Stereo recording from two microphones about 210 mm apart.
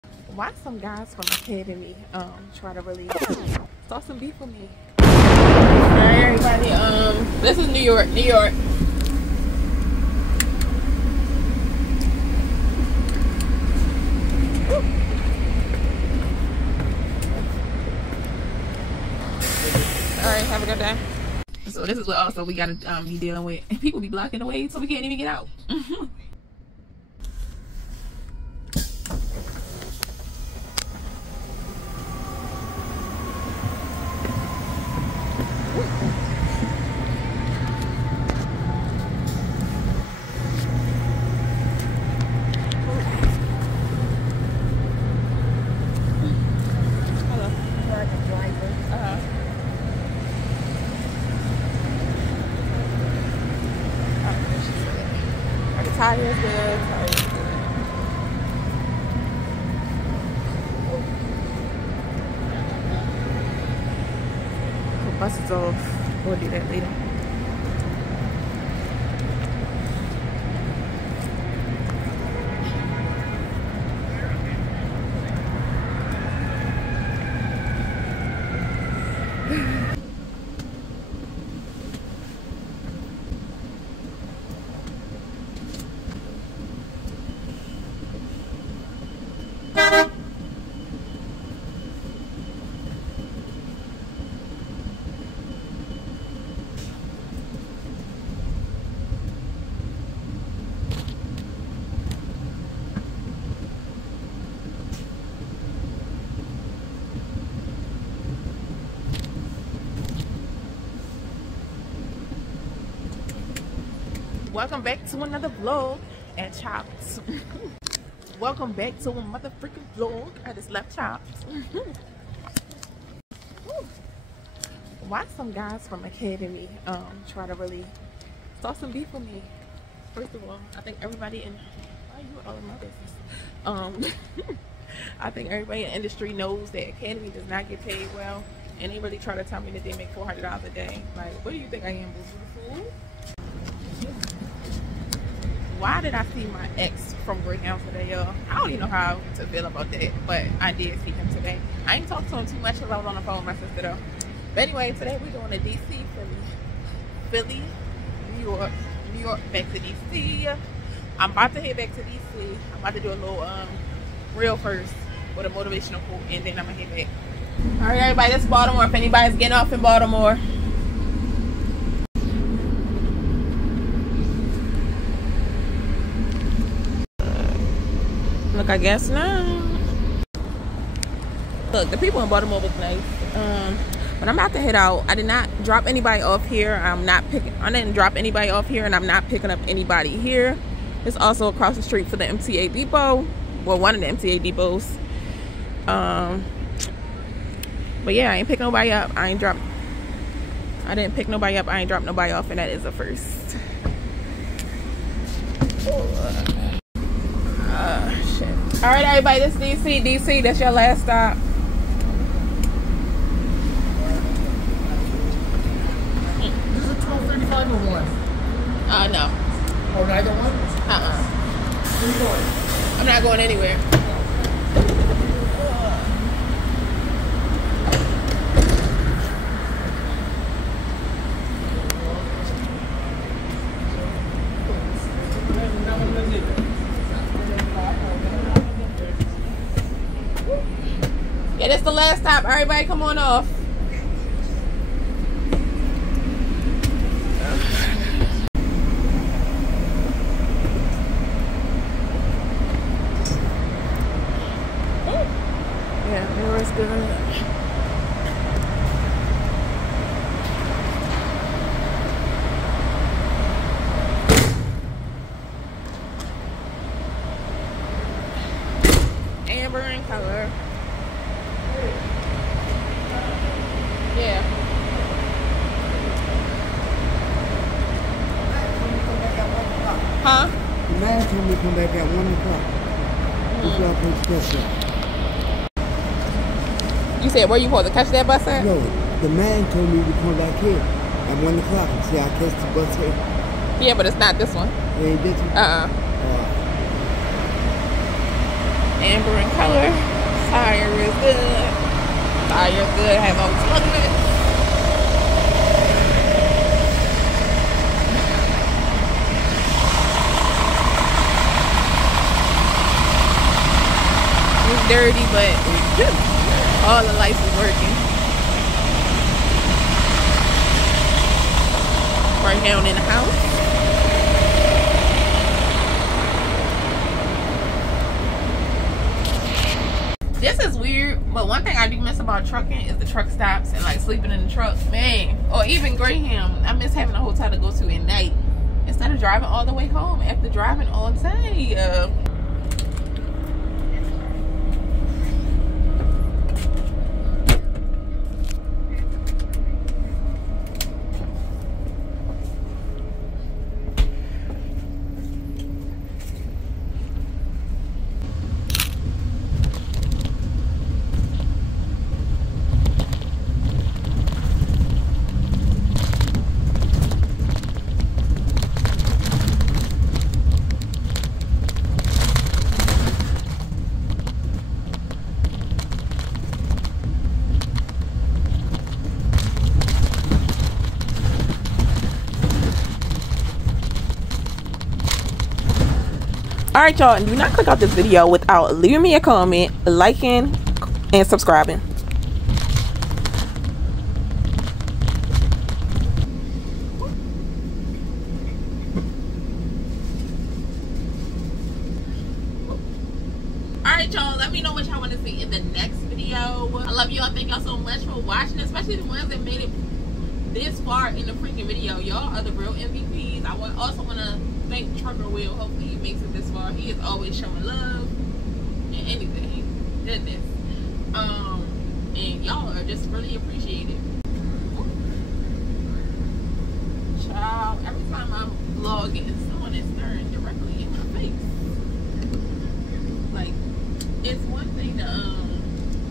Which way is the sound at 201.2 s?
5° left (ahead or behind).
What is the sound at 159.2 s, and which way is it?
Speech, 10° left (ahead or behind).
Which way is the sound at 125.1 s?
10° left (ahead or behind).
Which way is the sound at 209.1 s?
5° right (ahead or behind).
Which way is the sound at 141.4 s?
10° left (ahead or behind).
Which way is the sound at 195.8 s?
5° left (ahead or behind).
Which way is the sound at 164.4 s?
10° left (ahead or behind).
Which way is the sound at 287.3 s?
20° left (ahead or behind).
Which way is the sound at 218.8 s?
40° left (ahead or behind).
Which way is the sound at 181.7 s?
20° left (ahead or behind).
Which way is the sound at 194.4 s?
30° left (ahead or behind).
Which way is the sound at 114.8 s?
5° left (ahead or behind).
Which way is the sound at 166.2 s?
10° left (ahead or behind).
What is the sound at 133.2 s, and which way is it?
A woman's voice, 15° left (ahead or behind).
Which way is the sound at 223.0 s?
45° right (ahead or behind).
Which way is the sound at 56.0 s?
15° left (ahead or behind).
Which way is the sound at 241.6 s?
20° left (ahead or behind).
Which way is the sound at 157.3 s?
15° left (ahead or behind).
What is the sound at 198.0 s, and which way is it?
Speech, 10° left (ahead or behind).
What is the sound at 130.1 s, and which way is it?
A woman's voice, 20° left (ahead or behind).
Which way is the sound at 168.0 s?
Centre (ahead or behind).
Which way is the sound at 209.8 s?
10° left (ahead or behind).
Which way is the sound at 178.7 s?
5° left (ahead or behind).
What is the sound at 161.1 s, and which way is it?
Speech, 10° left (ahead or behind).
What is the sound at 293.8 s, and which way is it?
Speech, 20° left (ahead or behind).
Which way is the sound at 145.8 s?
10° left (ahead or behind).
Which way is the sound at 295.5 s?
20° left (ahead or behind).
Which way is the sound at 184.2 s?
15° left (ahead or behind).